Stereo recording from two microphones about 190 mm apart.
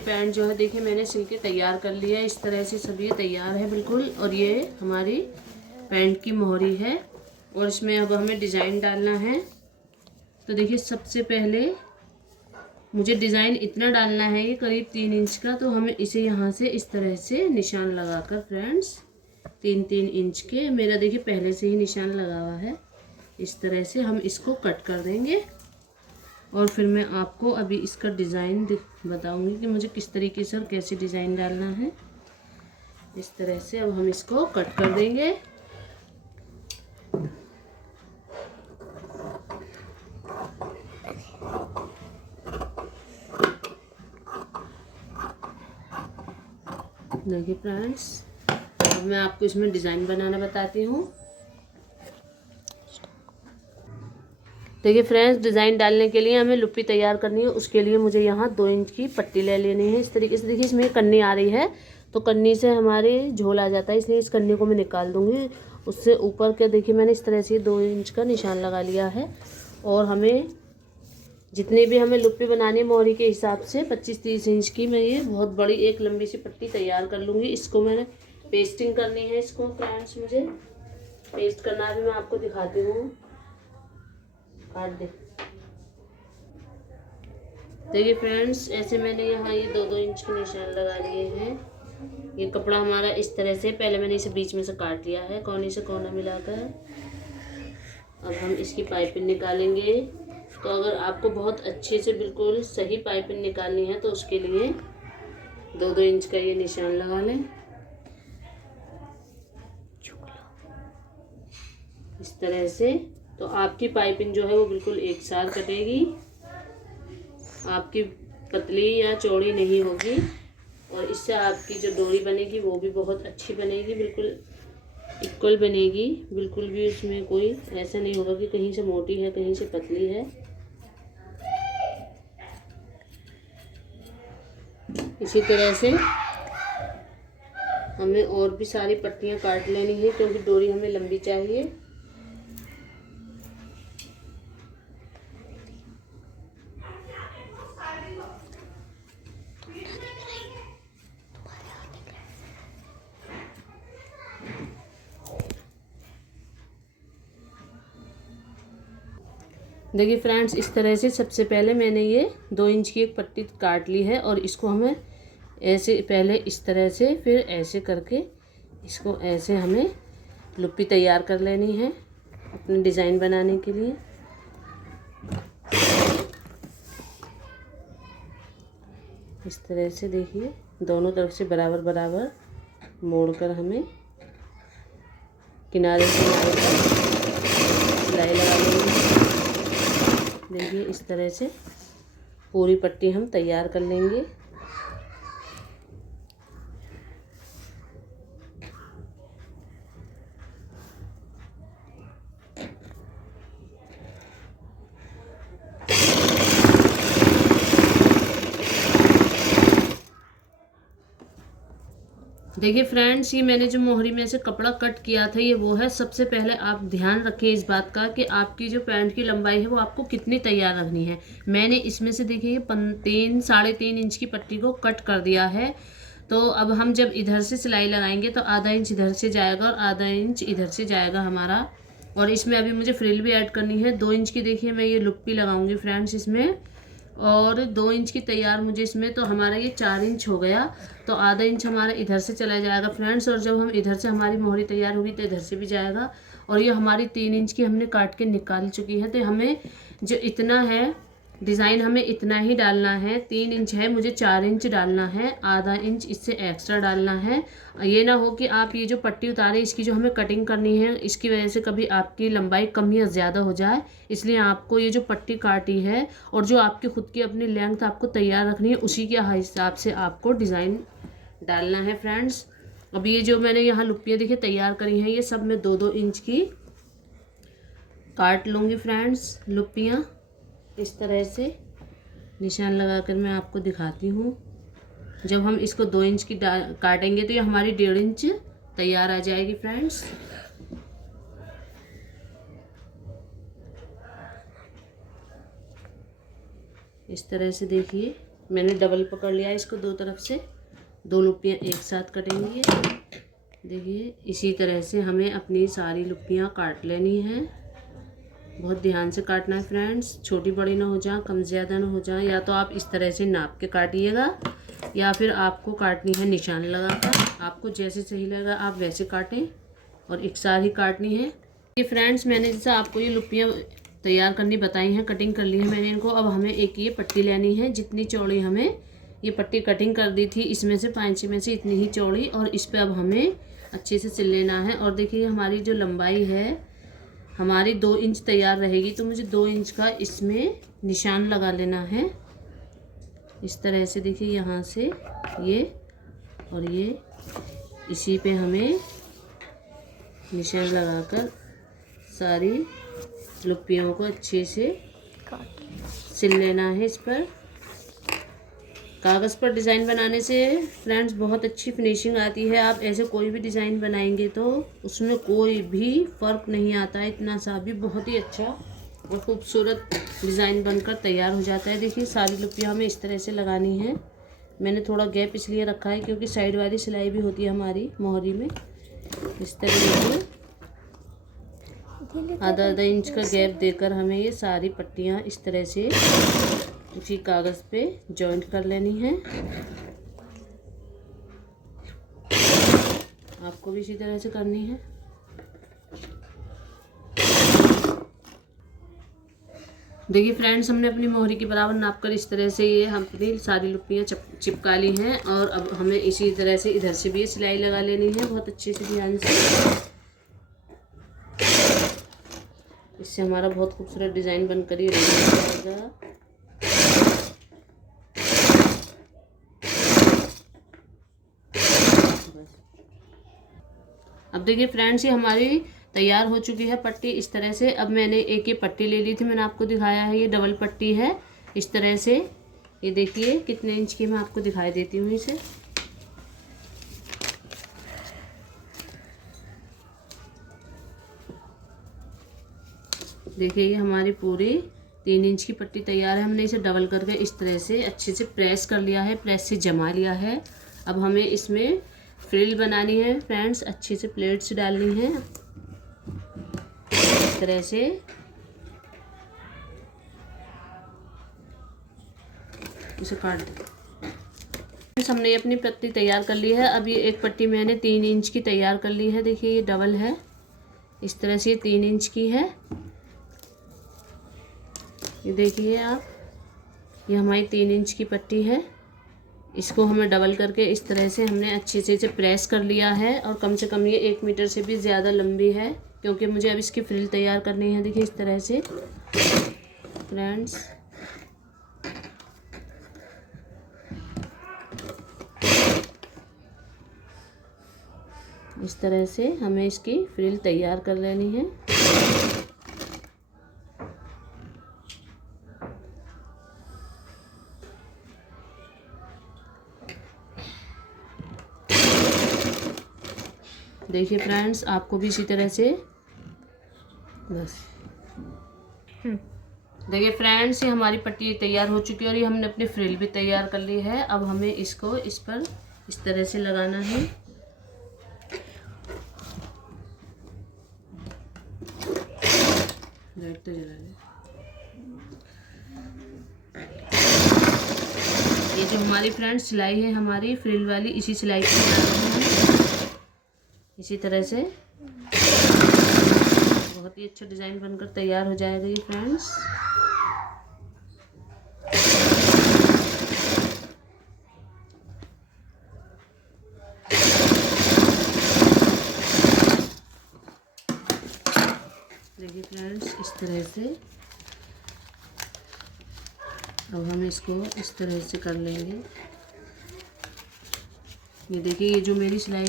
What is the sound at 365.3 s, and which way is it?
Speech, 55° left (ahead or behind).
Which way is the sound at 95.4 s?
35° left (ahead or behind).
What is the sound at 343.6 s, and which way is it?
Speech, 60° left (ahead or behind).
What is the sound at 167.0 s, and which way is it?
Speech, 65° left (ahead or behind).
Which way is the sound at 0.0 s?
60° left (ahead or behind).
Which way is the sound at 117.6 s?
45° left (ahead or behind).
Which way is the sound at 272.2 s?
55° left (ahead or behind).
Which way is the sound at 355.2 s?
15° right (ahead or behind).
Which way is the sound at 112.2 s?
35° left (ahead or behind).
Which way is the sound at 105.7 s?
45° left (ahead or behind).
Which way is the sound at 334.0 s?
60° left (ahead or behind).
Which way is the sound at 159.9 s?
60° left (ahead or behind).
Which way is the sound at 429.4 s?
55° left (ahead or behind).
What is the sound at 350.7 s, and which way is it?
A woman's voice, 55° left (ahead or behind).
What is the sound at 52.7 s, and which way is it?
Chewing, 25° right (ahead or behind).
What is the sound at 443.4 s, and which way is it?
A woman's voice, 60° left (ahead or behind).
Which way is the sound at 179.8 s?
60° left (ahead or behind).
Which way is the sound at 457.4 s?
45° left (ahead or behind).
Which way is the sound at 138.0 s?
40° left (ahead or behind).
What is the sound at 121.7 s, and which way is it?
Speech, 5° left (ahead or behind).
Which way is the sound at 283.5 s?
55° left (ahead or behind).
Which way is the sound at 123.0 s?
35° left (ahead or behind).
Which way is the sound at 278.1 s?
55° left (ahead or behind).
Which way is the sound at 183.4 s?
60° left (ahead or behind).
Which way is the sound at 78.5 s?
55° left (ahead or behind).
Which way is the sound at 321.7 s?
60° left (ahead or behind).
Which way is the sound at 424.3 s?
60° left (ahead or behind).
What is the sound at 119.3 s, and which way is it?
Speech, 40° left (ahead or behind).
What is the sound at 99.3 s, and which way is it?
A woman's voice, 25° left (ahead or behind).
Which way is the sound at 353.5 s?
50° left (ahead or behind).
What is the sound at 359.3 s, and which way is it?
Speech, 55° left (ahead or behind).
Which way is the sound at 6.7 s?
55° left (ahead or behind).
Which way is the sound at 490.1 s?
60° left (ahead or behind).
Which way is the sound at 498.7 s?
60° left (ahead or behind).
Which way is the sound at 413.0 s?
50° left (ahead or behind).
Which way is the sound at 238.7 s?
55° left (ahead or behind).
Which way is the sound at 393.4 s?
60° left (ahead or behind).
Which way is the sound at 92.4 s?
40° left (ahead or behind).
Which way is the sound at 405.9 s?
55° left (ahead or behind).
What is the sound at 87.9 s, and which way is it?
A woman's voice, 55° left (ahead or behind).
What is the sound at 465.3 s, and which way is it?
Speech, 60° left (ahead or behind).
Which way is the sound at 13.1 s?
60° left (ahead or behind).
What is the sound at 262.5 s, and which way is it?
Speech, 60° left (ahead or behind).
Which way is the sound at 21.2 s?
55° left (ahead or behind).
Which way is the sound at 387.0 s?
60° left (ahead or behind).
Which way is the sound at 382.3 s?
60° left (ahead or behind).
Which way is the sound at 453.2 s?
50° left (ahead or behind).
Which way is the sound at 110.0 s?
10° left (ahead or behind).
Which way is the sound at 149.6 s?
30° left (ahead or behind).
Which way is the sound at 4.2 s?
60° left (ahead or behind).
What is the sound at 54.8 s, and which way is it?
A woman's voice, centre (ahead or behind).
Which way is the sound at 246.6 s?
60° left (ahead or behind).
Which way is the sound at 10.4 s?
55° left (ahead or behind).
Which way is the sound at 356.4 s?
55° left (ahead or behind).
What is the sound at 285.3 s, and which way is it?
Speech, 55° left (ahead or behind).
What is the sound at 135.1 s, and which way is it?
Speech, 30° left (ahead or behind).